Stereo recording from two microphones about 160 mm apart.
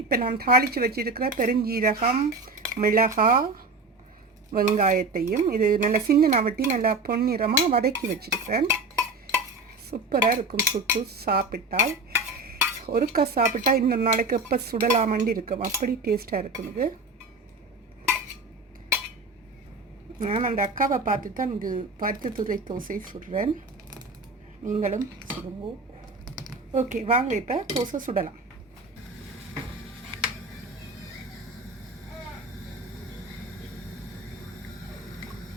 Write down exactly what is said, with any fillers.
இப்போ நான் தாளித்து வச்சிருக்கிற பெருஞ்சீரகம், மிளகாய், வெங்காயத்தையும் இது நல்லா சின்ன நவட்டி நல்லா பொன்னிறமாக வதக்கி வச்சுருக்கிறேன். சூப்பராக இருக்கும் சுட்டு சாப்பிட்டால். ஒருக்கா சாப்பிட்டா இன்னொரு நாளைக்கு எப்போ சுடலாமண்டி இருக்கும், அப்படி டேஸ்ட்டாக இருக்கும் இது. நான் அந்த அக்காவை பார்த்து தான் இது பருத்து துறை தோசை சுடுறேன். நீங்களும் சுடுவோம். ஓகே, வாங்க இப்போ தோசை சுடலாம்.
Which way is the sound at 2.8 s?
65° right (ahead or behind).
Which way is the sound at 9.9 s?
70° right (ahead or behind).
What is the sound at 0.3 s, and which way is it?
Speech, 70° right (ahead or behind).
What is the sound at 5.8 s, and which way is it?
Speech, 65° right (ahead or behind).